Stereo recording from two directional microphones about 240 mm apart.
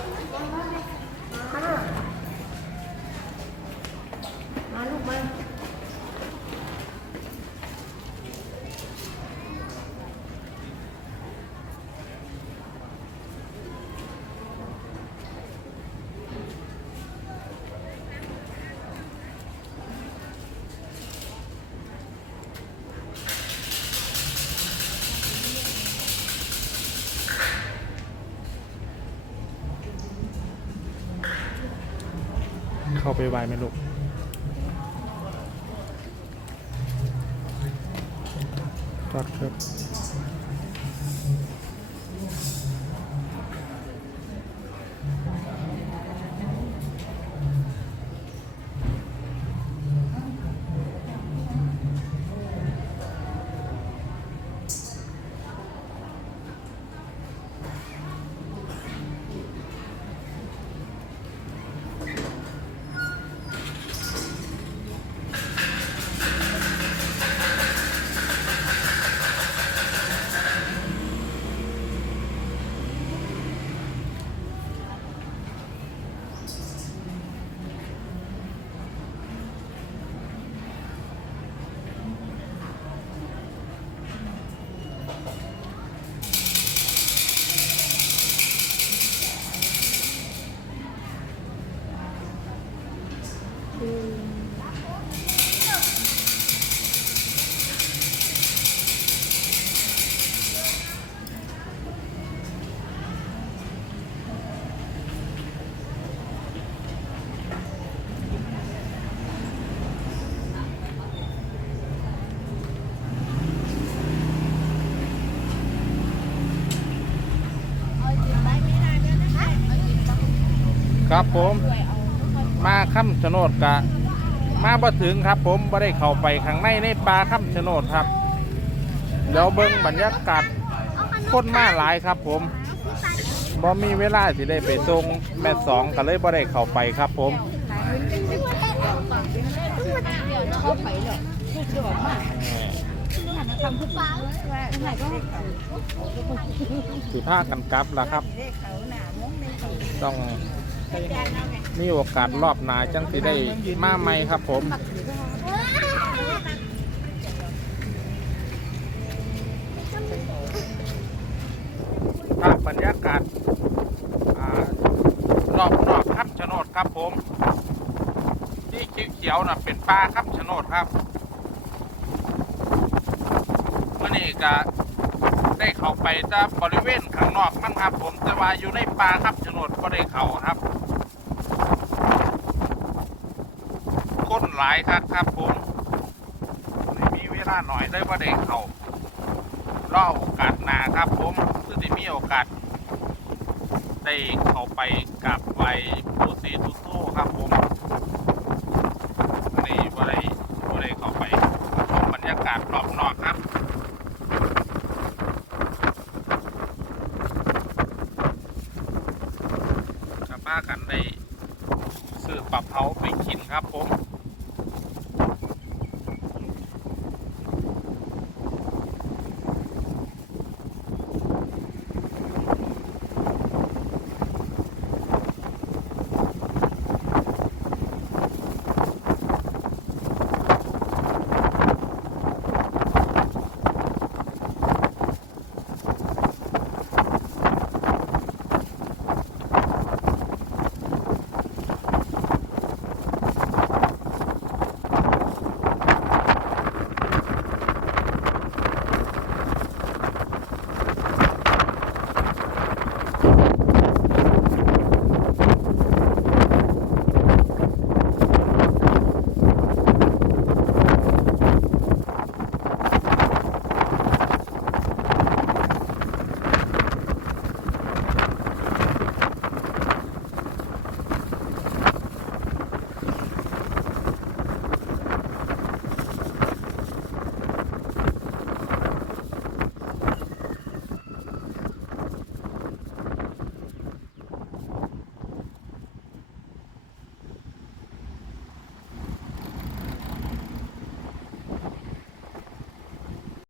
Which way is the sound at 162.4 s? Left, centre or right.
Centre.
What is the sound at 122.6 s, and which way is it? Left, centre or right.
Speech, centre.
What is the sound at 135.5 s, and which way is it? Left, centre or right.
Speech, centre.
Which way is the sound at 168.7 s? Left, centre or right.
Centre.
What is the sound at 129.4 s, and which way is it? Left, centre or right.
Speech, centre.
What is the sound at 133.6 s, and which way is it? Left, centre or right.
Speech, centre.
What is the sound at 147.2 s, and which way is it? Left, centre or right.
Speech, centre.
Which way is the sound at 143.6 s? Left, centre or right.
Centre.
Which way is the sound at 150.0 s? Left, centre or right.
Centre.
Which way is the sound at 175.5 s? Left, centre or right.
Centre.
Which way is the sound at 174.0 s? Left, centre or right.
Centre.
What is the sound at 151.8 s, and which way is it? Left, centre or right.
Speech, centre.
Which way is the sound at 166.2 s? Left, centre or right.
Centre.